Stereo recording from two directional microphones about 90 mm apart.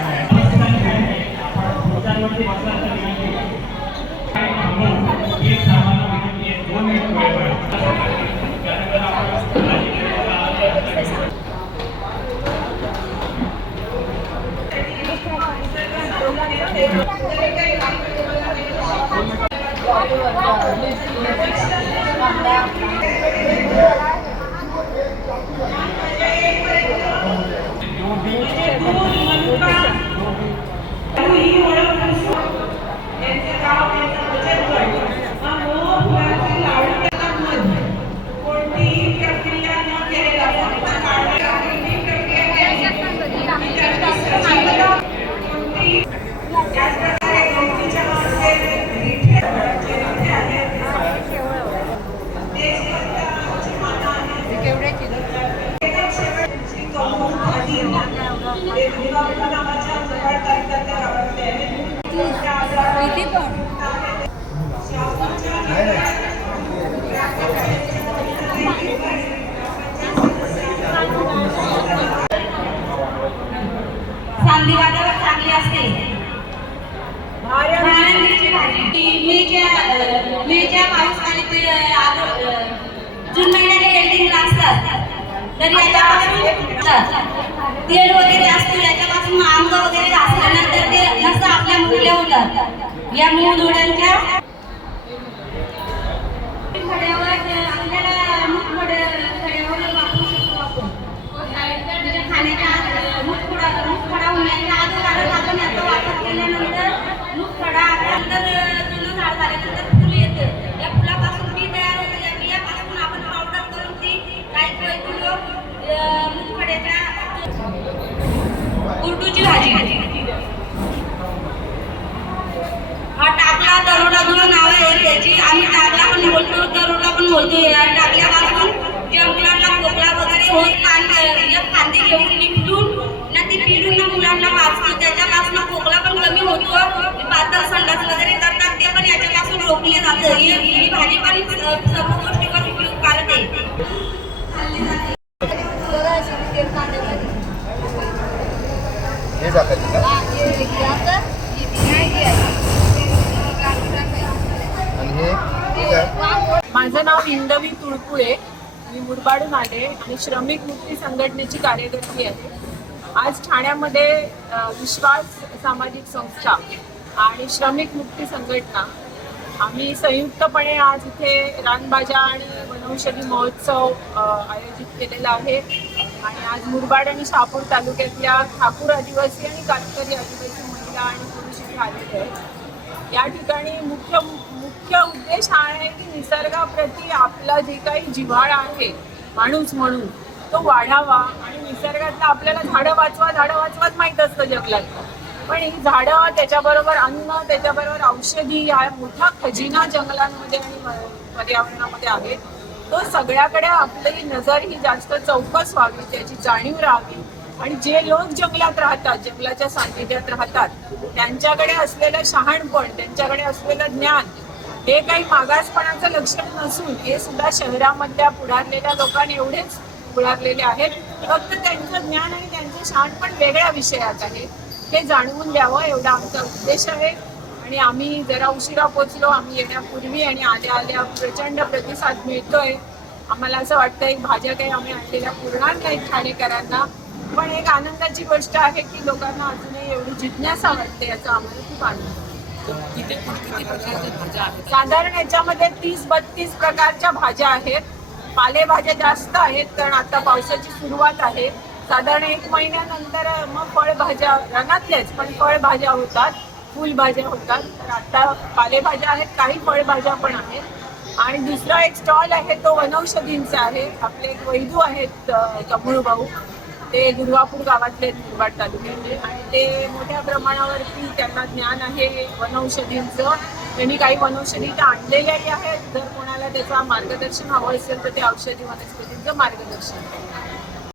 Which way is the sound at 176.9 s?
30° right (ahead or behind).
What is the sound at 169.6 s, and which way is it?
Speech, 40° right (ahead or behind).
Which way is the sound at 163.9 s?
50° right (ahead or behind).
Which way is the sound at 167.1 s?
35° right (ahead or behind).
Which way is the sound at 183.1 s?
40° right (ahead or behind).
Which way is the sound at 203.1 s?
35° right (ahead or behind).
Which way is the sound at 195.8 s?
35° right (ahead or behind).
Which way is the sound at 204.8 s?
30° right (ahead or behind).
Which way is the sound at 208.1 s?
25° right (ahead or behind).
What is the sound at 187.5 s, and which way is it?
Speech, 35° right (ahead or behind).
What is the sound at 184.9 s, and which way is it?
Speech, 40° right (ahead or behind).